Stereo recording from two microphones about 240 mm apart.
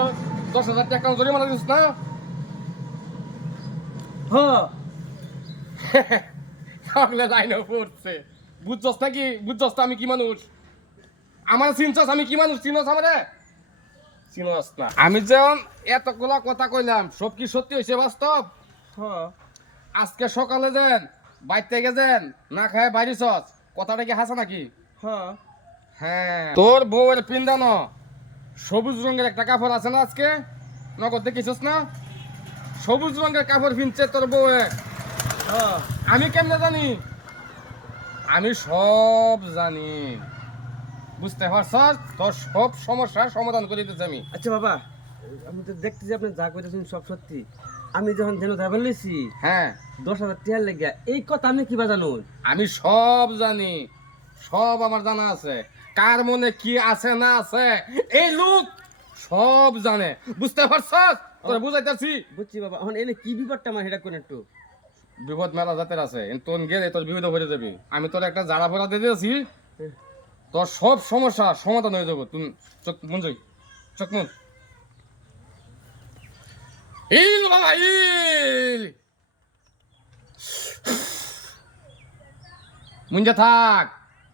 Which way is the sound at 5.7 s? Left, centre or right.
Centre.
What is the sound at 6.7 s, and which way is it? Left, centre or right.
Speech, centre.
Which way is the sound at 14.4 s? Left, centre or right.
Centre.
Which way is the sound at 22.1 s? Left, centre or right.
Centre.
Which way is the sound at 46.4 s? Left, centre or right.
Centre.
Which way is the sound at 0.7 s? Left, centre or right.
Centre.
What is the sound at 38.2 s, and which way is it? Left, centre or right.
A man's voice, centre.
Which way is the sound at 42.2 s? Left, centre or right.
Centre.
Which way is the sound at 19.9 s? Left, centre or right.
Centre.